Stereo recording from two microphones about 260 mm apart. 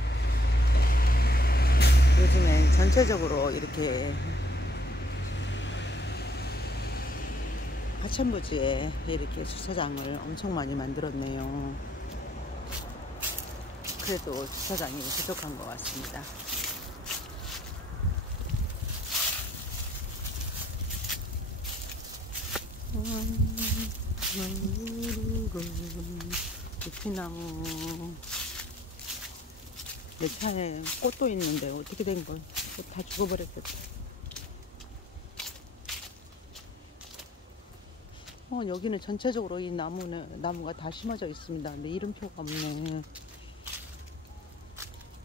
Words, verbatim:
요즘엔 전체적으로 이렇게 하천부지에 이렇게 주차장을 엄청 많이 만들었네요. 그래도 주차장이 부족한 것 같습니다. 두피나무. 내 차에 꽃도 있는데 어떻게 된 거야? 다 죽어버렸겠다. 어, 여기는 전체적으로 이 나무는 나무가 다 심어져 있습니다. 근데 이름표가 없네.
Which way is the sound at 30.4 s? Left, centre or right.
Left.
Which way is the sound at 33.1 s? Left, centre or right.
Left.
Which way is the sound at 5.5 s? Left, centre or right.
Left.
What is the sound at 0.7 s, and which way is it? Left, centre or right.
Vehicle, left.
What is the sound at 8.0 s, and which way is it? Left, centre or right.
Speech, centre.